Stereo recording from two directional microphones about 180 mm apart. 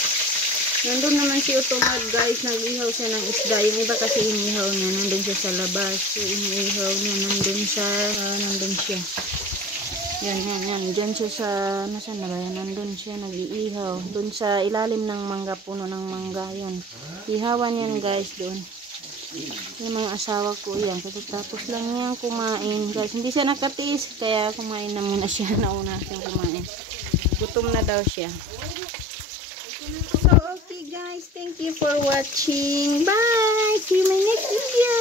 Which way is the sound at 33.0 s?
15° right (ahead or behind).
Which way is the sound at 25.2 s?
40° right (ahead or behind).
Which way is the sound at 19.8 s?
25° right (ahead or behind).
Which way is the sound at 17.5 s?
25° right (ahead or behind).